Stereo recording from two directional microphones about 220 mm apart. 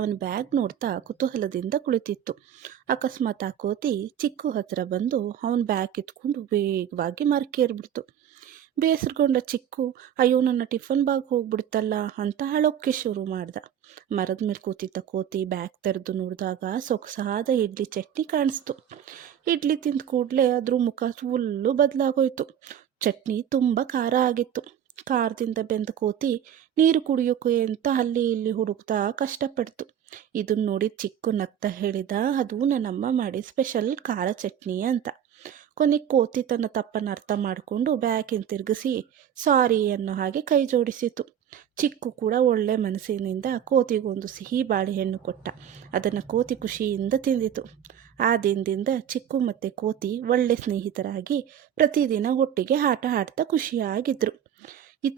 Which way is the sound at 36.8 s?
40° right (ahead or behind).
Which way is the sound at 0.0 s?
40° right (ahead or behind).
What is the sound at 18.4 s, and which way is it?
Speech, 35° right (ahead or behind).